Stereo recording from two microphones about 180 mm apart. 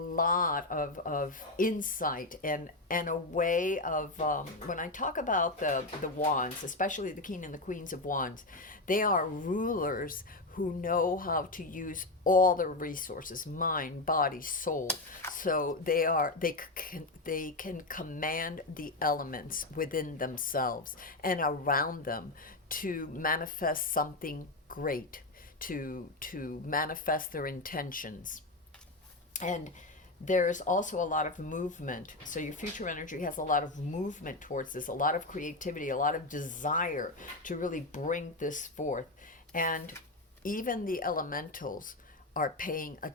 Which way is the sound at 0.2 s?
50° left (ahead or behind).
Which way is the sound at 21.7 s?
50° left (ahead or behind).